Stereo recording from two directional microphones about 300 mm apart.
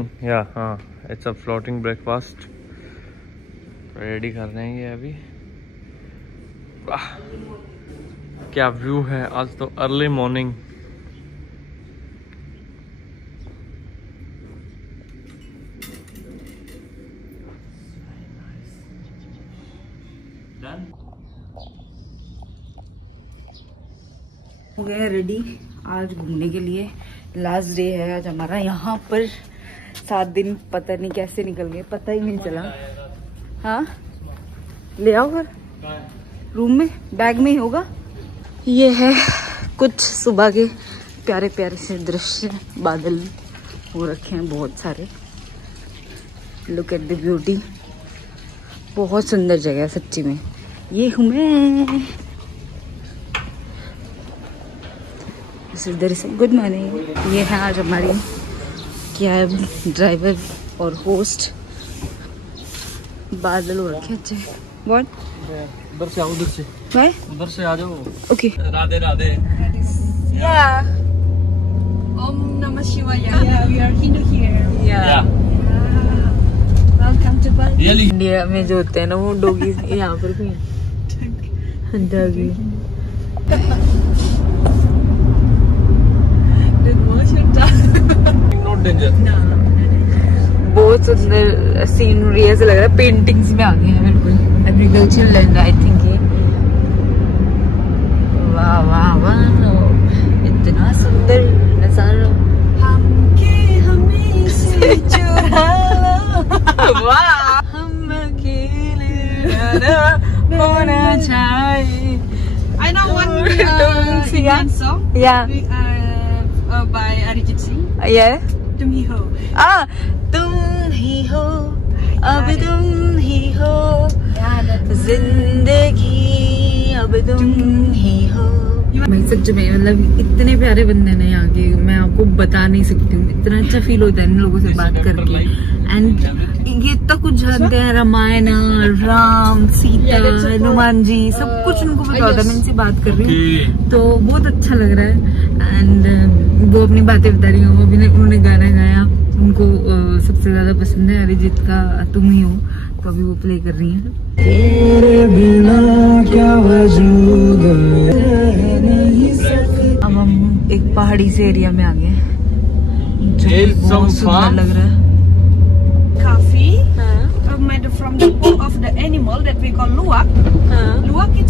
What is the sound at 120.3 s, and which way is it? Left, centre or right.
Music, centre.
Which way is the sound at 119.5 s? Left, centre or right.
Centre.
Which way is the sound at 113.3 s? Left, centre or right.
Centre.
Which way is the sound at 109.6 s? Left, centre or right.
Centre.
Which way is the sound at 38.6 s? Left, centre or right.
Centre.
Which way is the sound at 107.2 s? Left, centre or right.
Centre.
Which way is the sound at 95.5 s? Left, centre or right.
Centre.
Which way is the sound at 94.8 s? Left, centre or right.
Centre.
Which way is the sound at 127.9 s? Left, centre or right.
Centre.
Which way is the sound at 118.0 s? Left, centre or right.
Centre.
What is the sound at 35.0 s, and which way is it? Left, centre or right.
Speech, centre.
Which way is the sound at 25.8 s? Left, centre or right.
Right.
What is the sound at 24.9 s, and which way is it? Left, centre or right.
Speech, centre.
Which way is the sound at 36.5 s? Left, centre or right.
Centre.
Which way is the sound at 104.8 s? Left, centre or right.
Centre.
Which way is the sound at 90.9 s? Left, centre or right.
Centre.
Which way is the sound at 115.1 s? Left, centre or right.
Centre.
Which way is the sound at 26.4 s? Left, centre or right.
Centre.